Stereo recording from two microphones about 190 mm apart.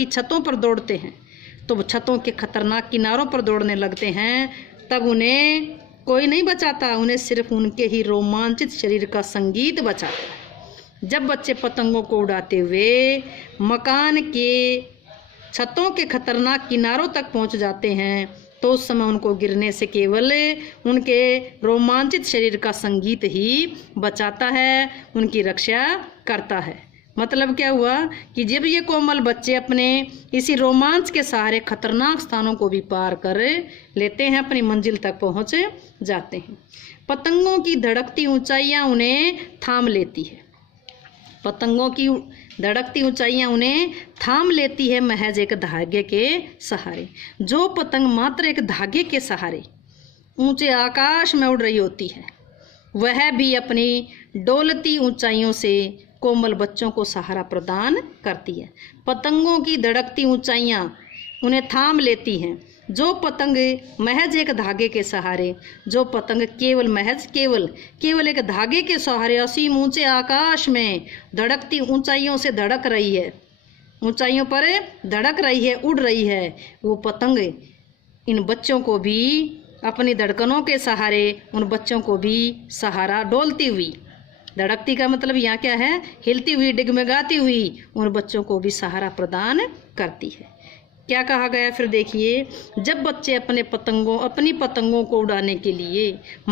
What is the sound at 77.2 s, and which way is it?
A woman's voice, 45° left (ahead or behind).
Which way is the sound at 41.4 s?
45° left (ahead or behind).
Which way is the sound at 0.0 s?
50° left (ahead or behind).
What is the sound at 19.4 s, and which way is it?
Speech, 45° left (ahead or behind).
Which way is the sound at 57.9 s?
45° left (ahead or behind).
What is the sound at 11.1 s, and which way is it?
Speech, 45° left (ahead or behind).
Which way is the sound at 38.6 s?
45° left (ahead or behind).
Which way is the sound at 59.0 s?
45° left (ahead or behind).